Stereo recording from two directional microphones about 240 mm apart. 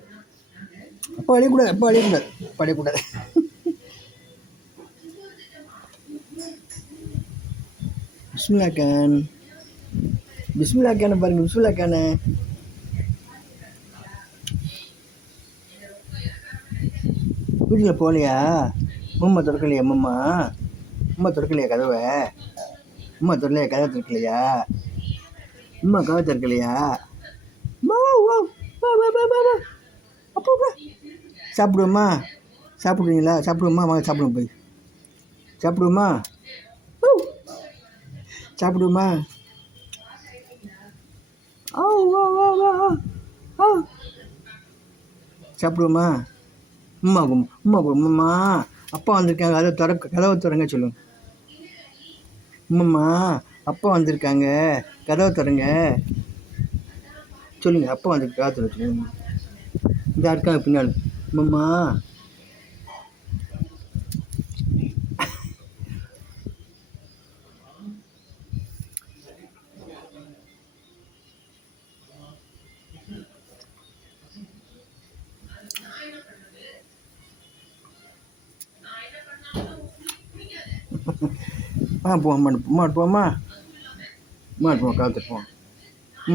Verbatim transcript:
அப்போ அழியக்கூடாது, அப்போ அழியக்கூடாது, அப்போ அழியக்கூடாது. பிஸ்மில்லா கேன், பிஸ்மில்லா கேனை பாருங்கள், பிஸ்மில்லா கேனை. வீட்டில் போகலையா? அம்மா திறக்கலையா? அம்மா அம்மா திறக்கலையா கதவை? அம்மா திறக்கலையா? கதவை திறக்கலையா? அம்மா கதவை திறக்கலையா? அப்போ சாப்பிடுவோம்மா, சாப்பிடுவீங்களா? சாப்பிடுவோம்மா, வாங்க சாப்பிடுவோம், போய் சாப்பிடுவோம்மா, சாப்பிடுவோம்மா. சாப்பிடுவோம்மா. அம்மா அம்மா அம்மா அப்பா வந்திருக்காங்க, அதை திறக்க கதவை திறங்க சொல்லுங்க. அம்மா அப்பா வந்திருக்காங்க, கதவை திறங்க சொல்லுங்க. அப்பா வந்துருக்கு, கதவை திறக்க சொல்லுங்க. இந்த இருக்காங்க பின்னால். அம்மா ஆ போவோம்மா, போம்மா போம்மா, மாட்டு போவோம், காலத்துட்டு போவோம்.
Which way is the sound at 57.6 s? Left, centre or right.
Centre.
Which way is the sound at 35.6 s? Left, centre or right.
Centre.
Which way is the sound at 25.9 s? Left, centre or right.
Centre.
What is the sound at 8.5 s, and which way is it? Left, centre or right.
Speech, left.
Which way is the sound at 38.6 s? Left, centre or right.
Centre.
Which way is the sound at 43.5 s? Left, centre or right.
Centre.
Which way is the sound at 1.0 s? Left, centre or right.
Centre.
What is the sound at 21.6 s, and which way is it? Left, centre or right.
Speech, centre.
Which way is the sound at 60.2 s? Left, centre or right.
Centre.